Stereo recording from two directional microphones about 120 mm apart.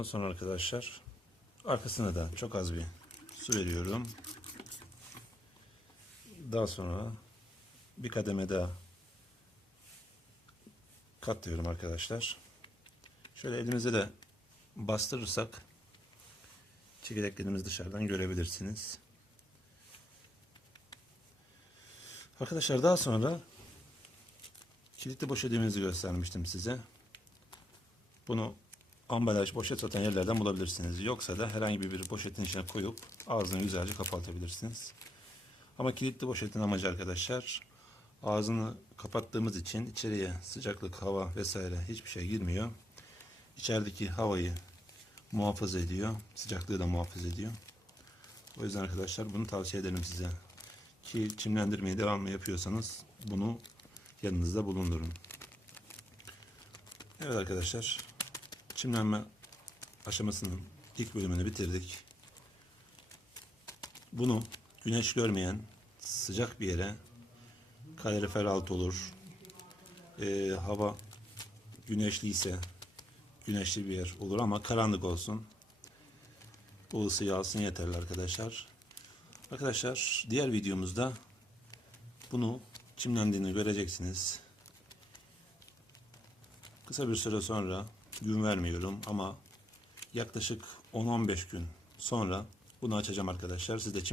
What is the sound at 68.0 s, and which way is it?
Speech, 35° left (ahead or behind).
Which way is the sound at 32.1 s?
45° left (ahead or behind).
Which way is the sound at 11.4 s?
30° left (ahead or behind).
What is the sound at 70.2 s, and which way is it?
Speech, 30° left (ahead or behind).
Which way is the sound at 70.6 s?
30° left (ahead or behind).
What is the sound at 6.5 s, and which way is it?
Speech, 45° left (ahead or behind).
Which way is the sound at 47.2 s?
30° left (ahead or behind).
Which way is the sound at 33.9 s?
25° left (ahead or behind).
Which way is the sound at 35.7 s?
45° left (ahead or behind).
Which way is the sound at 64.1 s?
45° left (ahead or behind).